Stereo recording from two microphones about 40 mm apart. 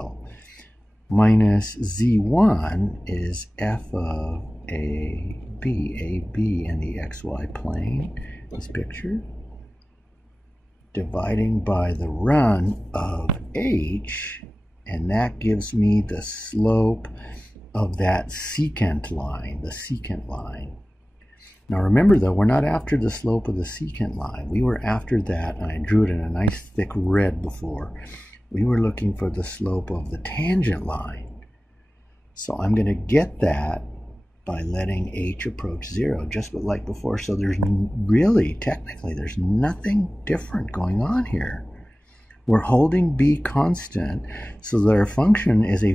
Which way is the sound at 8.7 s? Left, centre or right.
Left.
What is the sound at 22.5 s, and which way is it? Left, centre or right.
Speech, left.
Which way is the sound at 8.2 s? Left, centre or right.
Left.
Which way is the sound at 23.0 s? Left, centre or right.
Left.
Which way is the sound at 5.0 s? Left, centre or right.
Left.